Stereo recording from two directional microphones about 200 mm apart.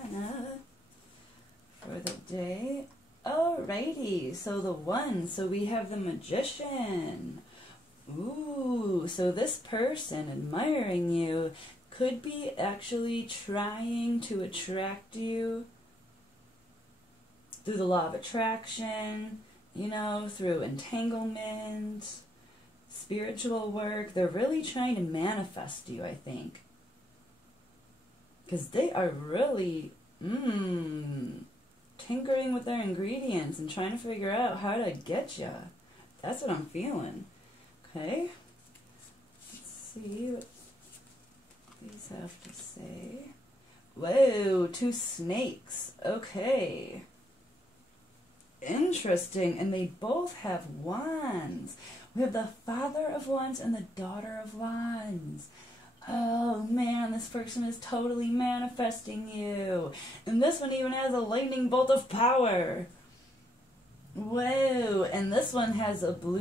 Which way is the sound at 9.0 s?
25° left (ahead or behind).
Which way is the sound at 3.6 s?
20° left (ahead or behind).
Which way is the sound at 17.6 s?
25° left (ahead or behind).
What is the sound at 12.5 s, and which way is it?
Speech, 25° left (ahead or behind).